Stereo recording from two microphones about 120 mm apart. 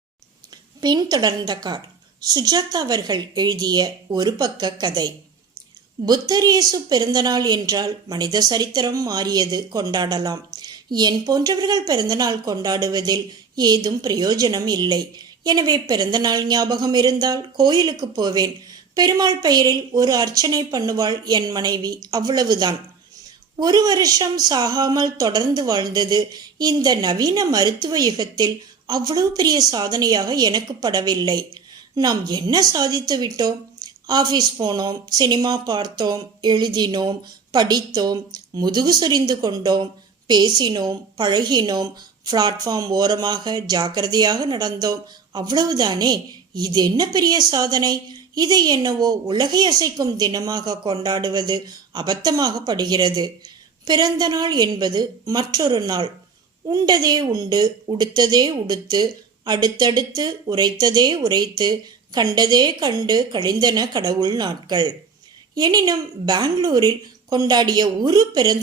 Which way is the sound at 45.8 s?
35° right (ahead or behind).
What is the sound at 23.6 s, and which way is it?
A woman's voice, 35° right (ahead or behind).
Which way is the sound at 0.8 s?
35° right (ahead or behind).